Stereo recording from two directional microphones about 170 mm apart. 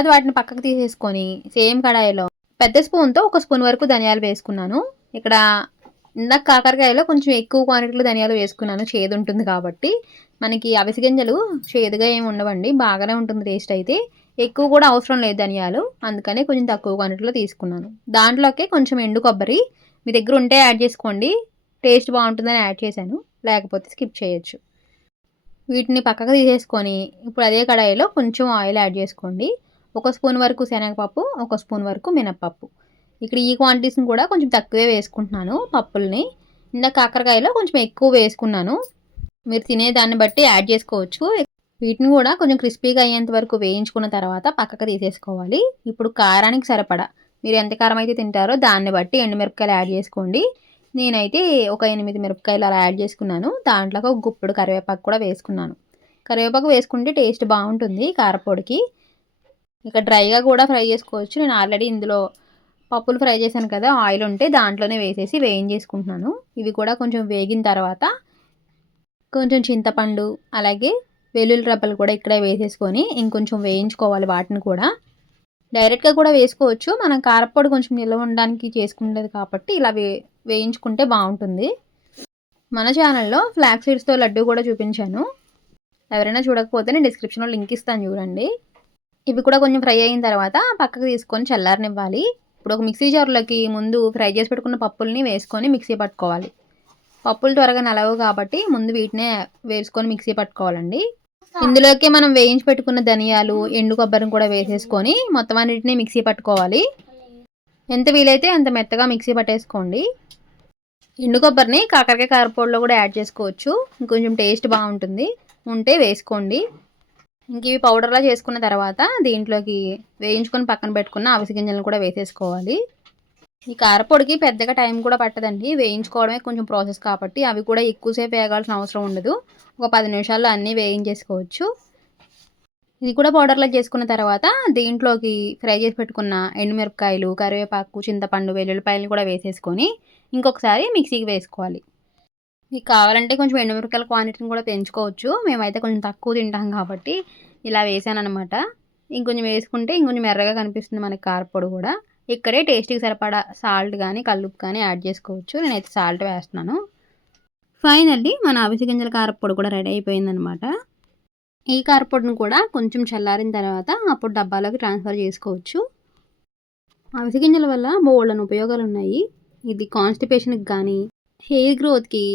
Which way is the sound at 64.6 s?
15° left (ahead or behind).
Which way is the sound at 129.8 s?
20° left (ahead or behind).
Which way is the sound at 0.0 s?
20° left (ahead or behind).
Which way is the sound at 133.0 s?
25° left (ahead or behind).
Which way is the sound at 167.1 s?
20° left (ahead or behind).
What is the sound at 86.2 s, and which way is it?
A woman's voice, 20° left (ahead or behind).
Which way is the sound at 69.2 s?
25° left (ahead or behind).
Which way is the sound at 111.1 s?
20° left (ahead or behind).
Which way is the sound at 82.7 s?
25° left (ahead or behind).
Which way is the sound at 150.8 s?
15° left (ahead or behind).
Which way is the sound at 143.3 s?
15° left (ahead or behind).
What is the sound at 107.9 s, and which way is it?
A woman's voice, 20° left (ahead or behind).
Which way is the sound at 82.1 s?
15° left (ahead or behind).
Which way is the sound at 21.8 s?
15° left (ahead or behind).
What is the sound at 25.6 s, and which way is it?
A woman's voice, 20° left (ahead or behind).